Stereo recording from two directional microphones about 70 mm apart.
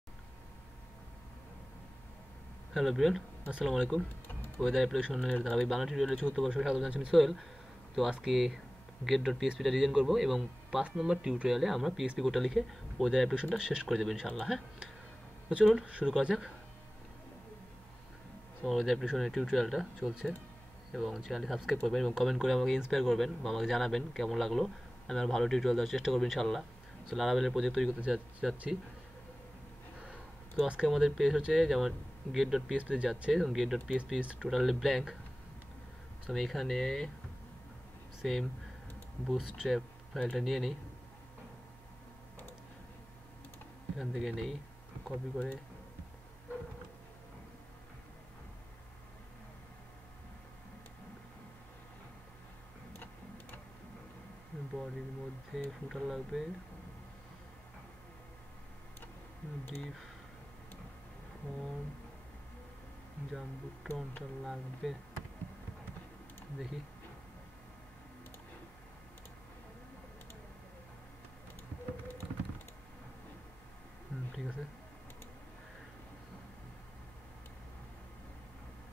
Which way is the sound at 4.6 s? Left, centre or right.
Centre.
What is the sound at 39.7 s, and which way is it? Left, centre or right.
Speech, centre.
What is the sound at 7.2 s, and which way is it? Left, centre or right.
Speech, centre.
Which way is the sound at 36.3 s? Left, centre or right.
Centre.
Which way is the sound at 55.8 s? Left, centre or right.
Centre.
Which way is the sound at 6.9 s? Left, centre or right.
Centre.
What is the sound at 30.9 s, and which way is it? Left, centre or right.
Speech, centre.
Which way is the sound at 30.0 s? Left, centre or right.
Centre.